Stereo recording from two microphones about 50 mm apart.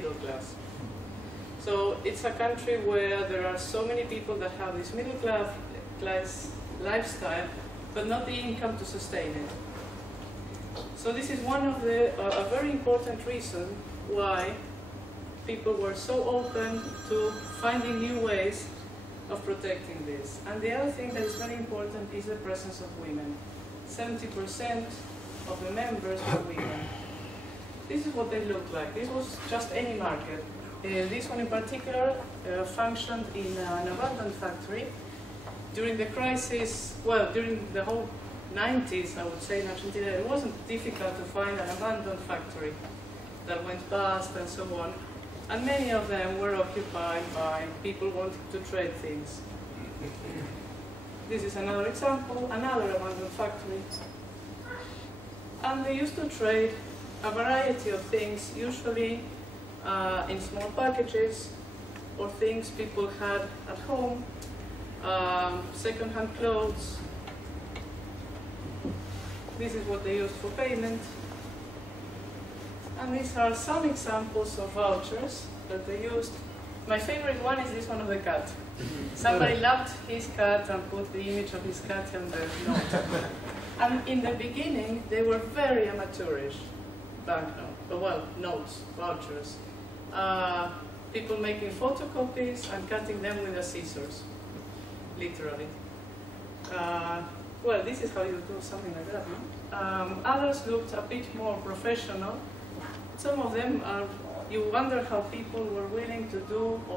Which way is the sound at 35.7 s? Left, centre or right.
Centre.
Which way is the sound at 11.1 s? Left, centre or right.
Centre.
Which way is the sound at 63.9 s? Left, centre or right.
Left.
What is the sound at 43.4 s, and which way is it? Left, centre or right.
Speech, centre.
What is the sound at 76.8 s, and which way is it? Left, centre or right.
Speech, centre.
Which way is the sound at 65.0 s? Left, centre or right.
Centre.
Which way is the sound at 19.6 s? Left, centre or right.
Centre.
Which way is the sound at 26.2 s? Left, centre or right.
Left.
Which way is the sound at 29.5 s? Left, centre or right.
Centre.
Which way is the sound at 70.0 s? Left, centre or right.
Centre.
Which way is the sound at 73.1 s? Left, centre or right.
Centre.